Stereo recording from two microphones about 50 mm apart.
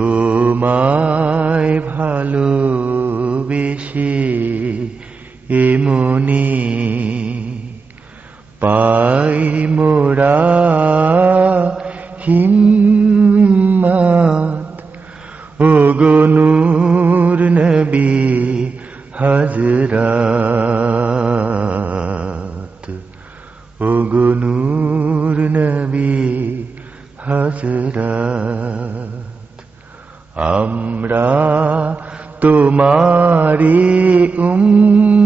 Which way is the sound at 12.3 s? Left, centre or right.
Right.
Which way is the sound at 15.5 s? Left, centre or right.
Right.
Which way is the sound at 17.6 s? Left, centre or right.
Centre.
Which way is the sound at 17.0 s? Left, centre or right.
Right.